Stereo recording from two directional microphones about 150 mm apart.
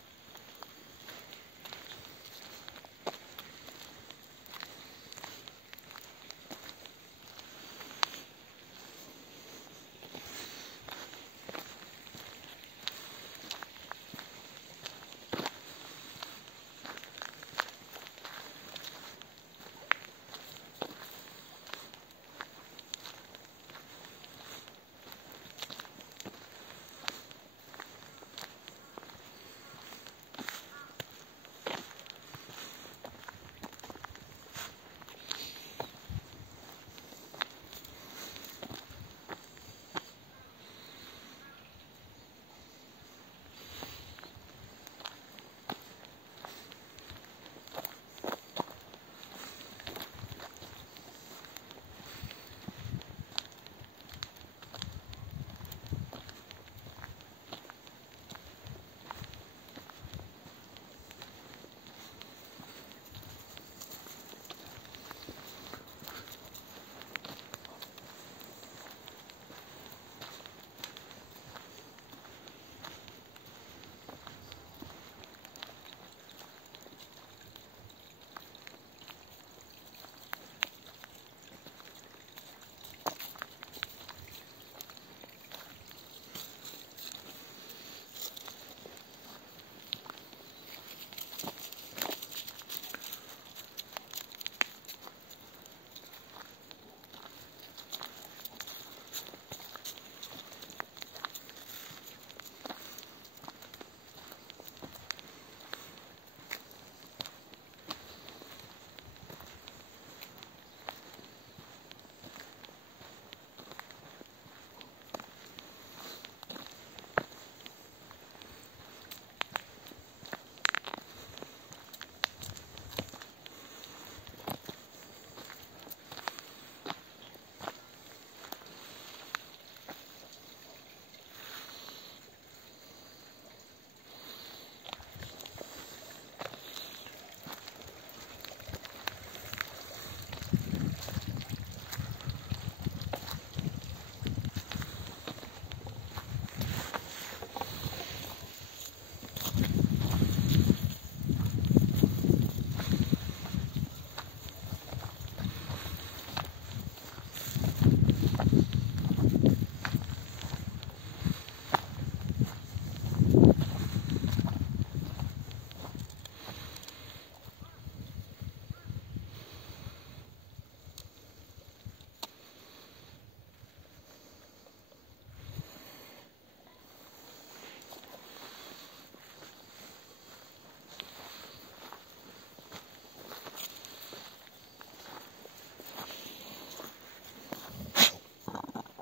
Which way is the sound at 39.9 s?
20° right (ahead or behind).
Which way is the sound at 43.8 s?
25° right (ahead or behind).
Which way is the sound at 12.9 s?
5° right (ahead or behind).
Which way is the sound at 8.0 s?
25° right (ahead or behind).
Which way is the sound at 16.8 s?
15° right (ahead or behind).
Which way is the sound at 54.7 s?
15° right (ahead or behind).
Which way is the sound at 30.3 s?
5° right (ahead or behind).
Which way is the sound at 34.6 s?
5° left (ahead or behind).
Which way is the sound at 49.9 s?
5° right (ahead or behind).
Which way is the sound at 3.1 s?
10° right (ahead or behind).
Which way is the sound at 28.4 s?
5° right (ahead or behind).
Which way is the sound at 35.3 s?
10° right (ahead or behind).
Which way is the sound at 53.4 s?
10° right (ahead or behind).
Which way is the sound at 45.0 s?
10° right (ahead or behind).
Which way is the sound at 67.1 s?
10° right (ahead or behind).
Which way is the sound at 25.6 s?
5° right (ahead or behind).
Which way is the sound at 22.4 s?
10° right (ahead or behind).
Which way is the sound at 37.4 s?
15° right (ahead or behind).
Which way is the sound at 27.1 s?
5° right (ahead or behind).